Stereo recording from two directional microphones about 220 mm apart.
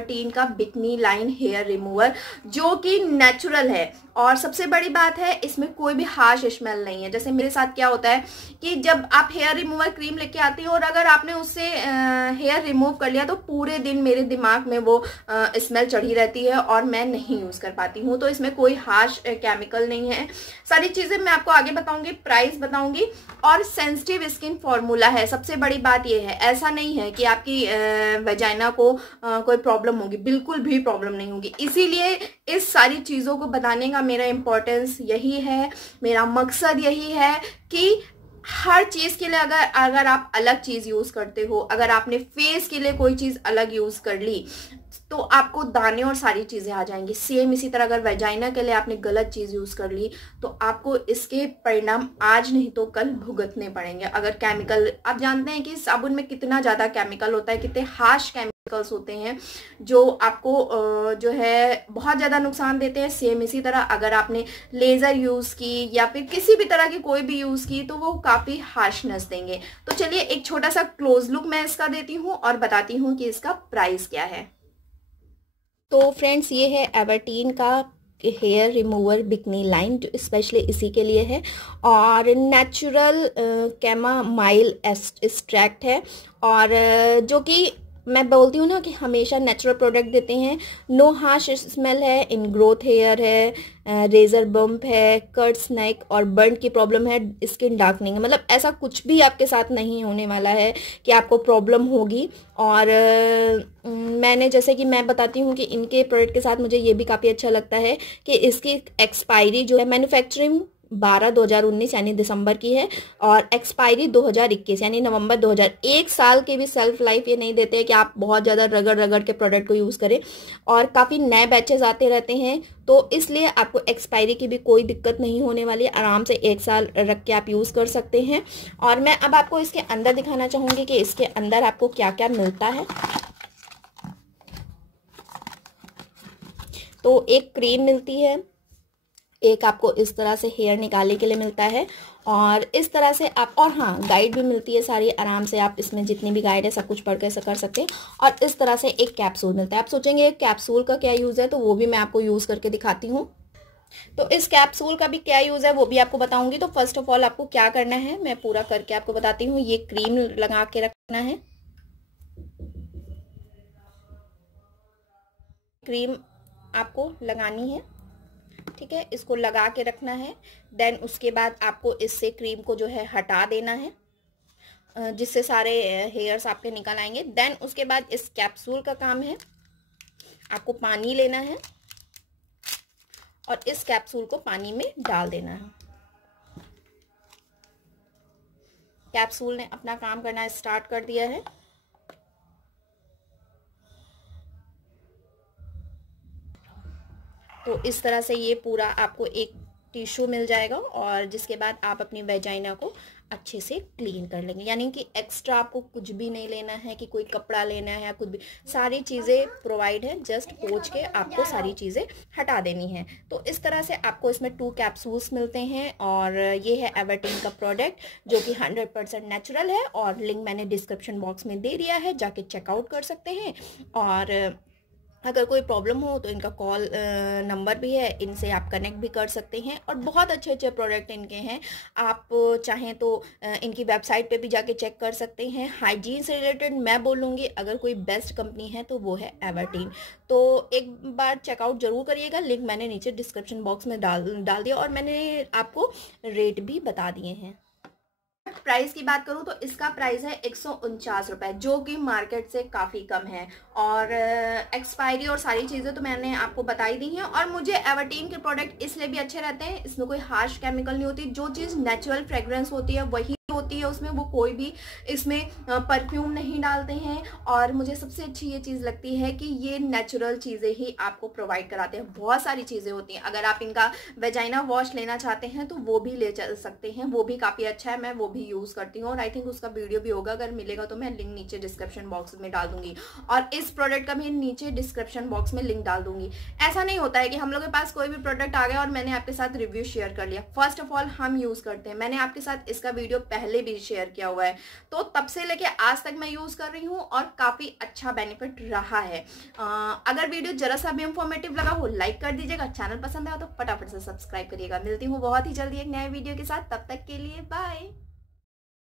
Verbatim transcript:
Thirteen का bikini line here remover जो कि नेचुरल है। और सबसे बड़ी बात है इसमें कोई भी हार्श स्मेल नहीं है। जैसे मेरे साथ क्या होता है कि जब आप हेयर रिमूवर क्रीम लेके आती हो और अगर आपने उससे हेयर रिमूव कर लिया तो पूरे दिन मेरे दिमाग में वो स्मेल चढ़ी रहती है और मैं नहीं यूज कर पाती हूँ। तो इसमें कोई हार्श केमिकल नहीं है। सारी चीजें मैं आपको आगे बताऊंगी, प्राइस बताऊंगी। और सेंसिटिव स्किन फॉर्मूला है, सबसे बड़ी बात ये है। ऐसा नहीं है कि आपकी वेजाइना को आ, कोई प्रॉब्लम होगी, बिल्कुल भी प्रॉब्लम नहीं होगी। इसीलिए इस सारी चीजों को बताने का मेरा इंपॉर्टेंस यही है, मेरा मकसद यही है कि हर चीज के लिए अगर अगर आप अलग चीज यूज करते हो, अगर आपने फेस के लिए कोई चीज अलग यूज कर ली तो आपको दाने और सारी चीजें आ जाएंगी। सेम इसी तरह अगर वेजाइना के लिए आपने गलत चीज यूज कर ली तो आपको इसके परिणाम आज नहीं तो कल भुगतने पड़ेंगे। अगर केमिकल, आप जानते हैं कि साबुन में कितना ज्यादा केमिकल होता है, कितने हार्श केमिकल्स होते हैं जो आपको जो है बहुत ज्यादा नुकसान देते हैं। सेम इसी तरह अगर आपने लेजर यूज की या फिर किसी भी तरह की कोई भी यूज की तो वो काफी हार्शनेस देंगे। तो चलिए एक छोटा सा क्लोज लुक मैं इसका देती हूँ और बताती हूँ कि इसका प्राइस क्या है। तो फ्रेंड्स ये है एवर्टीन का हेयर रिमूवर बिकनी लाइन जो स्पेशली इसी के लिए है और नेचुरल कैमामाइल एक्सट्रैक्ट है और जो कि मैं बोलती हूँ ना कि हमेशा नेचुरल प्रोडक्ट देते हैं। नो हार्श स्मेल है, इन ग्रोथ हेयर है, रेजर बम्प है, कट स्नैक और बर्न की प्रॉब्लम है, स्किन डार्कनिंग है। मतलब ऐसा कुछ भी आपके साथ नहीं होने वाला है कि आपको प्रॉब्लम होगी। और आ, मैंने जैसे कि मैं बताती हूँ कि इनके प्रोडक्ट के साथ मुझे ये भी काफ़ी अच्छा लगता है कि इसकी एक्सपायरी जो है मैन्युफैक्चरिंग बारह दो हज़ार उन्नीस यानी दिसंबर की है और एक्सपायरी दो हज़ार इक्कीस यानी नवंबर दो हज़ार। एक साल की भी सेल्फ लाइफ ये नहीं देते हैं कि आप बहुत ज़्यादा रगड़ रगड़ के प्रोडक्ट को यूज़ करें। और काफ़ी नए बैचेस आते रहते हैं तो इसलिए आपको एक्सपायरी की भी कोई दिक्कत नहीं होने वाली है। आराम से एक साल रख के आप यूज़ कर सकते हैं। और मैं अब आपको इसके अंदर दिखाना चाहूँगी कि इसके अंदर आपको क्या क्या मिलता है। तो एक क्रीम मिलती है, एक आपको इस तरह से हेयर निकालने के लिए मिलता है और इस तरह से आप, और हाँ गाइड भी मिलती है सारी। आराम से आप इसमें जितनी भी गाइड है सब कुछ पढ़ के कर सकते हैं। और इस तरह से एक कैप्सूल मिलता है। आप सोचेंगे कैप्सूल का क्या यूज़ है, तो वो भी मैं आपको यूज़ करके दिखाती हूँ। तो इस कैप्सूल का भी क्या यूज़ है वो भी आपको बताऊंगी। तो फर्स्ट ऑफ ऑल आपको क्या करना है मैं पूरा करके आपको बताती हूँ। ये क्रीम लगा के रखना है। क्रीम आपको लगानी है, ठीक है, इसको लगा के रखना है। देन उसके बाद आपको इससे क्रीम को जो है हटा देना है। जिससे सारे हेयर्स आपके निकल आएंगे। देन उसके बाद इस कैप्सूल का काम है, आपको पानी लेना है और इस कैप्सूल को पानी में डाल देना है। कैप्सूल ने अपना काम करना स्टार्ट कर दिया है। तो इस तरह से ये पूरा आपको एक टिश्यू मिल जाएगा और जिसके बाद आप अपनी वेजाइना को अच्छे से क्लीन कर लेंगे। यानी कि एक्स्ट्रा आपको कुछ भी नहीं लेना है कि कोई कपड़ा लेना है या कुछ भी, सारी चीज़ें प्रोवाइड है, जस्ट पोंछ के आपको सारी चीज़ें हटा देनी है। तो इस तरह से आपको इसमें टू कैप्सूल्स मिलते हैं और ये है एवर्टीन का प्रोडक्ट जो कि हंड्रेड परसेंट नेचुरल है और लिंक मैंने डिस्क्रिप्शन बॉक्स में दे दिया है, जाके चेकआउट कर सकते हैं। और अगर कोई प्रॉब्लम हो तो इनका कॉल नंबर भी है, इनसे आप कनेक्ट भी कर सकते हैं और बहुत अच्छे अच्छे प्रोडक्ट इनके हैं। आप चाहें तो इनकी वेबसाइट पे भी जाके चेक कर सकते हैं। हाइजीन से रिलेटेड मैं बोलूँगी अगर कोई बेस्ट कंपनी है तो वो है एवर्टीन, तो एक बार चेकआउट जरूर करिएगा। लिंक मैंने नीचे डिस्क्रिप्शन बॉक्स में डाल डाल दिया और मैंने आपको रेट भी बता दिए हैं। प्राइस की बात करूं तो इसका प्राइस है एक सौ उनचास रुपए, जो कि मार्केट से काफ़ी कम है और एक्सपायरी और सारी चीज़ें तो मैंने आपको बताई दी हैं। और मुझे एवर्टीन के प्रोडक्ट इसलिए भी अच्छे रहते हैं, इसमें कोई हार्श केमिकल नहीं होती, जो चीज़ नेचुरल फ्रेग्रेंस होती है वही होती है उसमें, वो कोई भी इसमें परफ्यूम नहीं डालते हैं। और मुझे सबसे अच्छी ये चीज़ लगती है कि ये नेचुरल चीज़ें ही आपको प्रोवाइड कराते हैं। बहुत सारी चीज़ें होती हैं, अगर आप इनका वेजाइना वॉश लेना चाहते हैं तो वो भी ले चल सकते हैं, वो भी काफ़ी अच्छा है, मैं वो भी यूज़ करती हूँ और आई थिंक उसका वीडियो भी होगा, अगर मिलेगा तो मैं लिंक नीचे डिस्क्रिप्शन बॉक्स में डाल दूंगी और इस प्रोडक्ट का भी नीचे डिस्क्रिप्शन बॉक्स में लिंक डाल दूंगी। ऐसा नहीं होता है कि हम लोग के पास कोई भी प्रोडक्ट आ गया और मैंने आपके साथ रिव्यू शेयर कर लिया। फर्स्ट ऑफ ऑल हम यूज़ करते हैं, मैंने आपके साथ इसका वीडियो पहले भी शेयर किया हुआ है, तो तब से लेके आज तक मैं यूज कर रही हूँ और काफी अच्छा बेनिफिट रहा है। आ, अगर वीडियो जरा सा भी इंफॉर्मेटिव लगा हो लाइक कर दीजिएगा, चैनल पसंद आया तो फटाफट से सब्सक्राइब करिएगा। मिलती हूँ बहुत ही जल्दी एक नए वीडियो के साथ, तब तक के लिए बाय।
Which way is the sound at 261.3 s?
Centre (ahead or behind).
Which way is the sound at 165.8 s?
30° left (ahead or behind).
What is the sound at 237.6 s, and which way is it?
Speech, 30° left (ahead or behind).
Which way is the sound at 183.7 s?
35° left (ahead or behind).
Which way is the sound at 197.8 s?
35° left (ahead or behind).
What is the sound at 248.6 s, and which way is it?
A woman's voice, centre (ahead or behind).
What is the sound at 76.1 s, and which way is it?
A woman's voice, 25° left (ahead or behind).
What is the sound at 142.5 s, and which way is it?
A woman's voice, 25° left (ahead or behind).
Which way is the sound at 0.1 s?
Centre (ahead or behind).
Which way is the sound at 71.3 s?
Centre (ahead or behind).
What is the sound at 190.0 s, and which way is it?
A woman's voice, 30° left (ahead or behind).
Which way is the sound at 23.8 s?
5° left (ahead or behind).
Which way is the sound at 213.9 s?
35° left (ahead or behind).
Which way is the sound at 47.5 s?
Centre (ahead or behind).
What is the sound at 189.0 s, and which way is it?
Speech, 35° left (ahead or behind).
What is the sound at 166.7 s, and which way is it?
Speech, 30° left (ahead or behind).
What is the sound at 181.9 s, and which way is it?
Typewriter, 10° left (ahead or behind).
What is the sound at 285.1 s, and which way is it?
A woman's voice, centre (ahead or behind).